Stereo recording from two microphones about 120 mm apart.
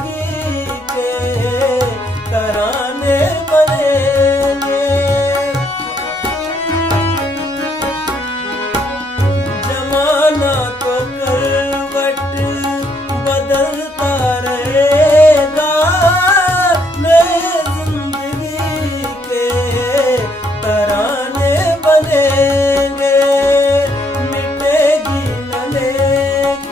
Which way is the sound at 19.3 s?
20° left (ahead or behind).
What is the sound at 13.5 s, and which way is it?
Music, 15° left (ahead or behind).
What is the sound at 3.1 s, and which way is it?
Music, 20° left (ahead or behind).